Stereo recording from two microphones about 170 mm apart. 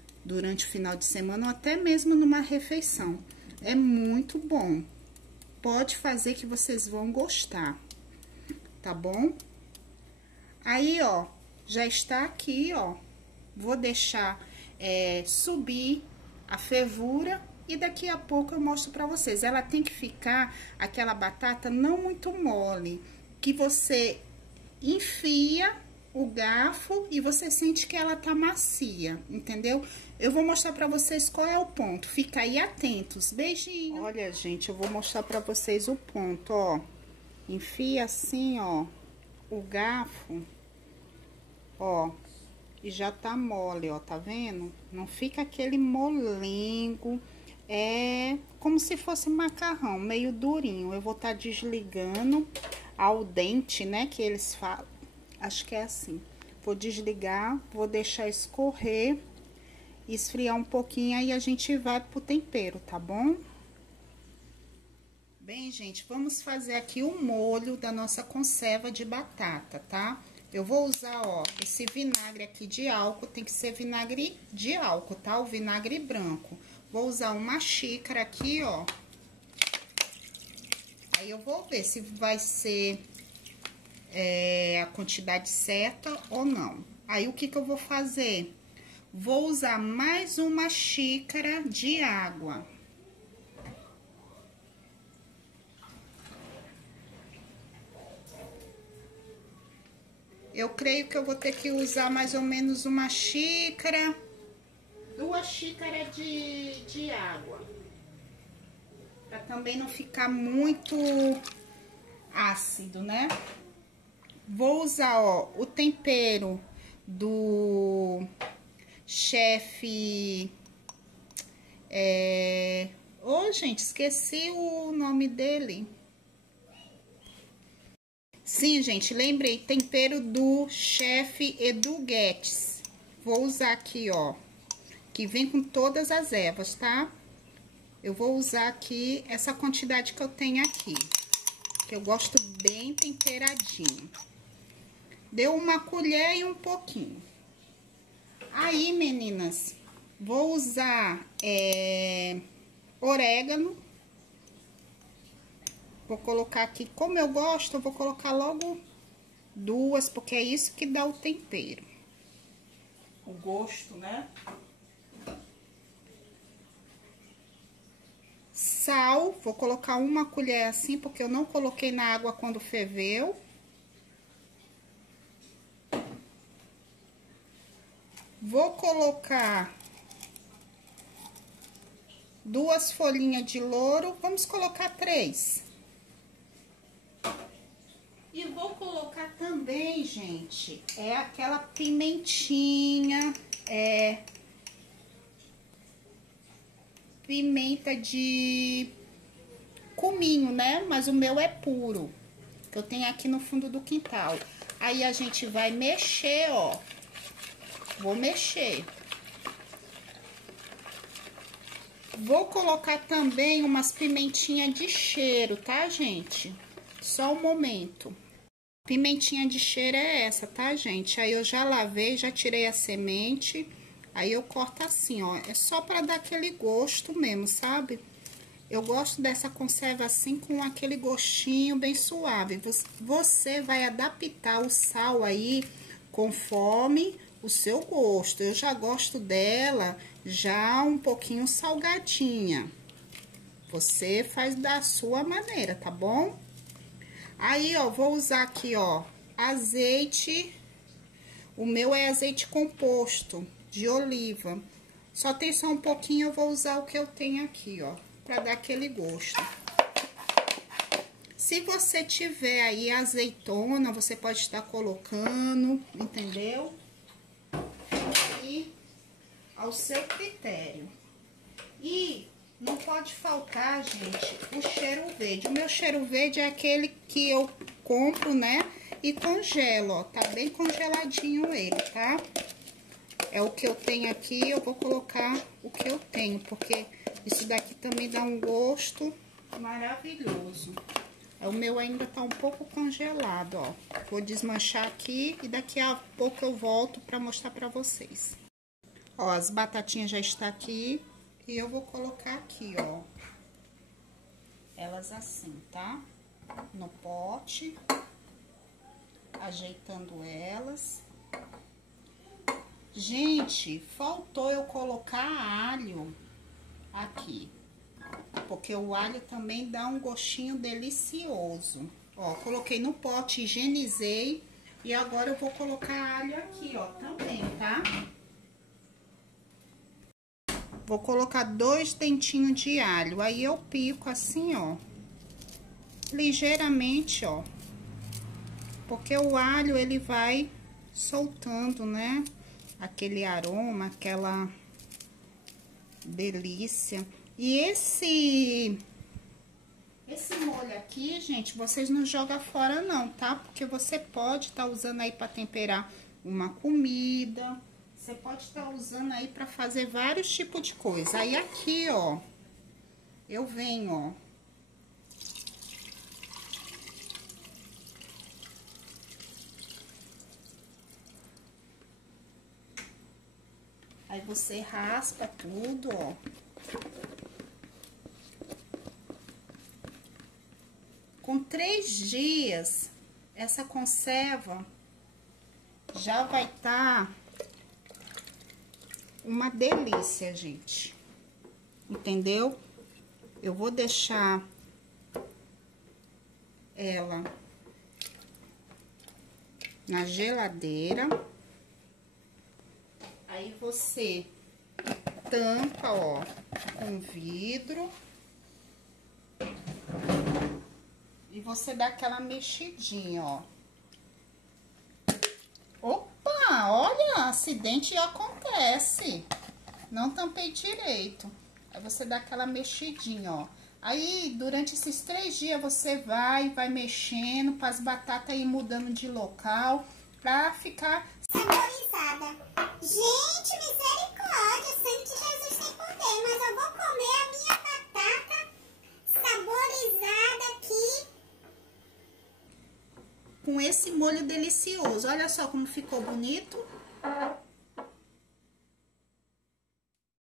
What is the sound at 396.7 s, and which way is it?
Speech, 55° right (ahead or behind).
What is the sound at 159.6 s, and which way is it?
A woman's voice, 50° right (ahead or behind).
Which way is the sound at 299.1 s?
40° right (ahead or behind).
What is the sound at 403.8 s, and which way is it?
A woman's voice, 80° right.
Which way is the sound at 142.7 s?
65° right (ahead or behind).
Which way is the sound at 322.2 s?
65° right (ahead or behind).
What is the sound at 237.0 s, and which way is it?
Speech, 60° right (ahead or behind).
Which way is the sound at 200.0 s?
55° right (ahead or behind).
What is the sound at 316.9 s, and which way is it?
Speech, 35° right (ahead or behind).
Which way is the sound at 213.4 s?
65° right (ahead or behind).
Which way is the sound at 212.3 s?
70° right (ahead or behind).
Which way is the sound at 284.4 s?
55° right (ahead or behind).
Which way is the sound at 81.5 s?
75° right (ahead or behind).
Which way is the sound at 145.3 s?
60° right (ahead or behind).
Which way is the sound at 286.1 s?
60° right (ahead or behind).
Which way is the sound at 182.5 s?
55° right (ahead or behind).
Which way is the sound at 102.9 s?
65° right (ahead or behind).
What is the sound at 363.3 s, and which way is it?
A woman's voice, 65° right (ahead or behind).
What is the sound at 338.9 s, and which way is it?
A woman's voice, 45° right (ahead or behind).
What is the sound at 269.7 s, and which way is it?
Speech, 90° right.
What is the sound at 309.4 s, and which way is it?
Speech, 35° right (ahead or behind).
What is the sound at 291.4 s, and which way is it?
Speech, 65° right (ahead or behind).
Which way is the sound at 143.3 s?
65° right (ahead or behind).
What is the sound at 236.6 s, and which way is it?
Speech, 60° right (ahead or behind).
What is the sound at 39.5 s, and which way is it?
Speech, 5° right (ahead or behind).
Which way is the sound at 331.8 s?
50° right (ahead or behind).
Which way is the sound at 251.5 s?
60° right (ahead or behind).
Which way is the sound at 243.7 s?
70° right (ahead or behind).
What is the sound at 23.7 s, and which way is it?
A woman's voice, 80° right.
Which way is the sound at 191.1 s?
90° right.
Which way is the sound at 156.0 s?
50° right (ahead or behind).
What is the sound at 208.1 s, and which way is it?
Speech, 55° right (ahead or behind).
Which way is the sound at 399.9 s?
70° right (ahead or behind).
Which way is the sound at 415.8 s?
25° right (ahead or behind).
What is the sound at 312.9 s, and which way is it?
Speech, 30° right (ahead or behind).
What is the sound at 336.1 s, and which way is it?
A woman's voice, 45° right (ahead or behind).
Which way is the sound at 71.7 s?
60° right (ahead or behind).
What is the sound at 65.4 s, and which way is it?
A woman's voice, 55° right (ahead or behind).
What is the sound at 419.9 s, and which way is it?
A woman's voice, 25° right (ahead or behind).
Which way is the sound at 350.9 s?
70° right (ahead or behind).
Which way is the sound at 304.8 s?
35° right (ahead or behind).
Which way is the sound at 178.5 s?
60° right (ahead or behind).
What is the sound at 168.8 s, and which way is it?
Speech, 55° right (ahead or behind).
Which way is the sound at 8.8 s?
60° right (ahead or behind).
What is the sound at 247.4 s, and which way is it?
Speech, 60° right (ahead or behind).